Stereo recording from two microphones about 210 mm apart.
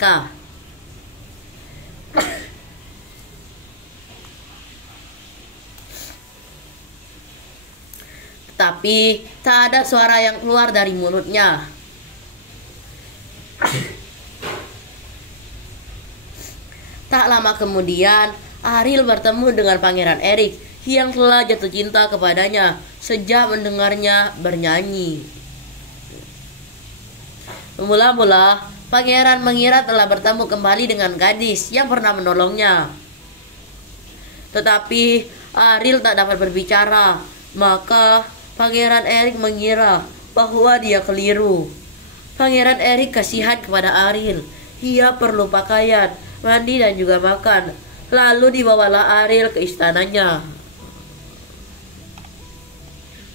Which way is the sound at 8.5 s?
50° left (ahead or behind).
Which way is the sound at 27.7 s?
50° left (ahead or behind).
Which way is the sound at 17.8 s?
45° left (ahead or behind).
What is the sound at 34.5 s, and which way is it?
A woman's voice, 50° left (ahead or behind).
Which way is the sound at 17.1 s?
45° left (ahead or behind).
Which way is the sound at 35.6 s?
50° left (ahead or behind).